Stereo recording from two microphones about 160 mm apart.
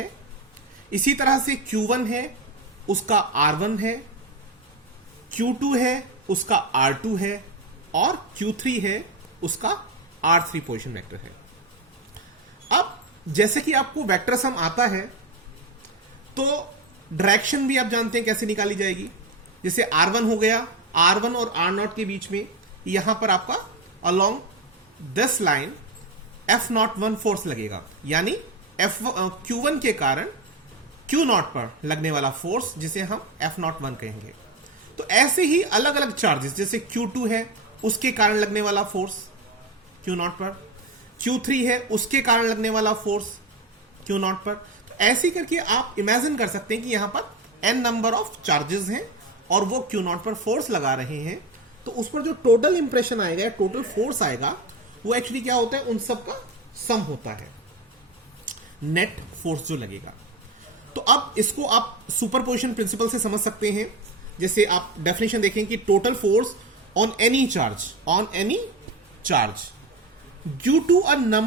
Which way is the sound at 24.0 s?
60° right (ahead or behind).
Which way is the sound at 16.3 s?
55° right (ahead or behind).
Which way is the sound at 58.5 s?
55° right (ahead or behind).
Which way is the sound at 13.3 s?
50° right (ahead or behind).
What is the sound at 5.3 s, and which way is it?
Speech, 55° right (ahead or behind).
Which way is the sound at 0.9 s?
55° right (ahead or behind).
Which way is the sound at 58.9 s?
50° right (ahead or behind).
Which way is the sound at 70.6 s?
60° right (ahead or behind).